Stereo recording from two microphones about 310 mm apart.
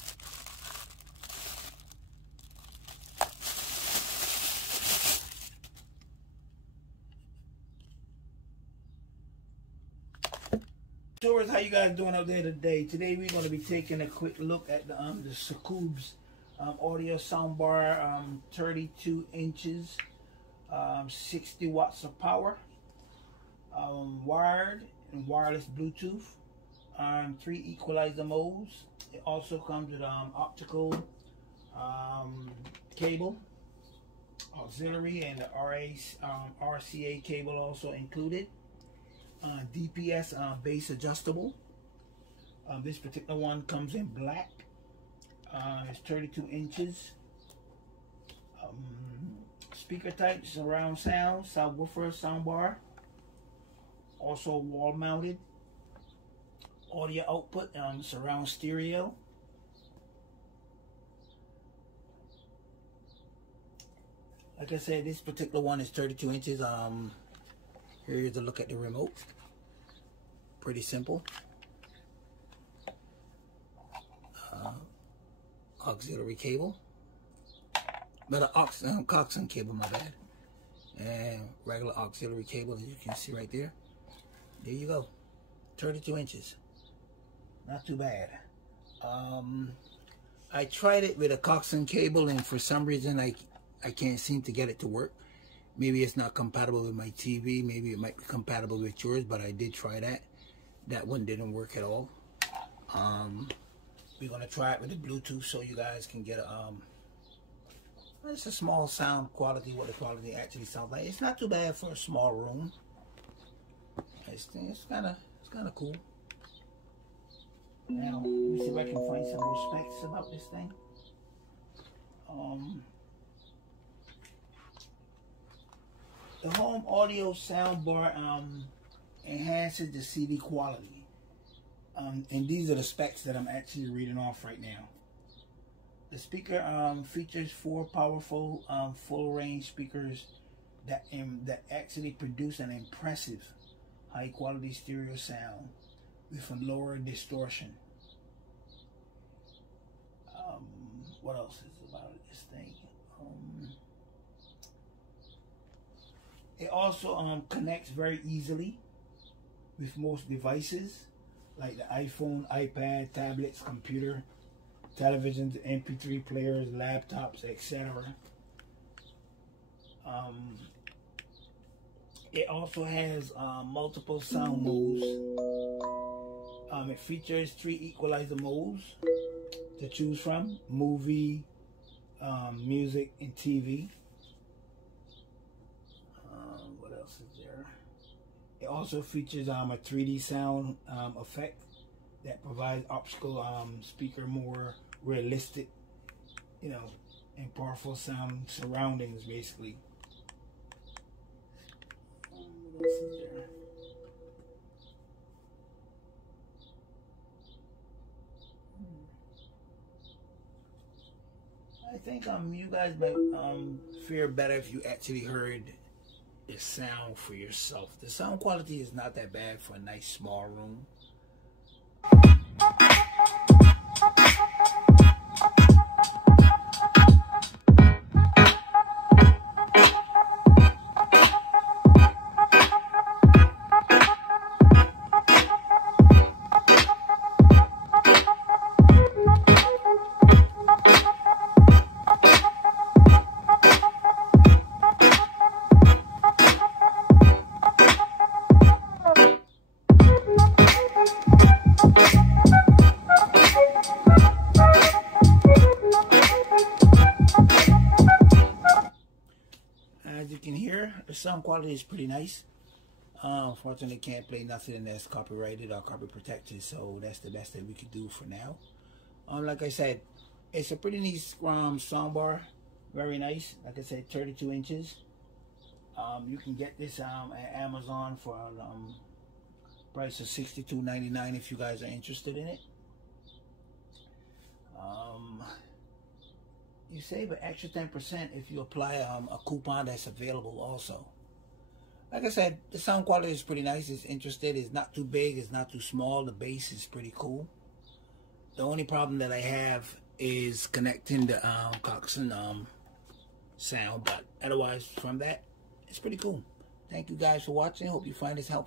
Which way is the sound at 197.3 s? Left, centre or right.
Centre.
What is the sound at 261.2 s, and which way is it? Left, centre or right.
Speech, right.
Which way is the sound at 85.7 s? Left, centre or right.
Right.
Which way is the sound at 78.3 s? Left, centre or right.
Right.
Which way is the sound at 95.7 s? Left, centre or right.
Right.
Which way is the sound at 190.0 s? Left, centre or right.
Centre.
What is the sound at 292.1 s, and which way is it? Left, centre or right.
Speech, centre.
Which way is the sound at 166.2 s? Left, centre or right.
Centre.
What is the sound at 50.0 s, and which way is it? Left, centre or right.
Speech, right.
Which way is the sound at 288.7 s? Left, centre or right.
Centre.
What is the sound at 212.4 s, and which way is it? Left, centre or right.
Speech, right.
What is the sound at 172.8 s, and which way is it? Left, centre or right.
Speech, centre.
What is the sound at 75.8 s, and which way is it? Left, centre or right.
Speech, right.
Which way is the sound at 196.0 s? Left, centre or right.
Centre.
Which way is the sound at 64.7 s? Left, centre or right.
Centre.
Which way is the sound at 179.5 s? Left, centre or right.
Centre.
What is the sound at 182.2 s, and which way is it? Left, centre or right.
Speech, centre.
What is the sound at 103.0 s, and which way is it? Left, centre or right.
Speech, right.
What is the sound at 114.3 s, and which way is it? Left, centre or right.
Speech, right.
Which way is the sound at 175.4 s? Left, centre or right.
Centre.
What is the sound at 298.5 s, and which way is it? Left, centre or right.
Speech, right.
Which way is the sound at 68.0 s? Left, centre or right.
Right.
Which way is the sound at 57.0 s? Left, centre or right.
Centre.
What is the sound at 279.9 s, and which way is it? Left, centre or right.
Speech, centre.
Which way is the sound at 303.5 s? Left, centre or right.
Right.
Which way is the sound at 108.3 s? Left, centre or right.
Right.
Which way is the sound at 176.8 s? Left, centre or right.
Centre.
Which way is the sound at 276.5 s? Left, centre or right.
Centre.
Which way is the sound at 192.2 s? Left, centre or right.
Centre.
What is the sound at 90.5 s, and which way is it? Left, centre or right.
Speech, right.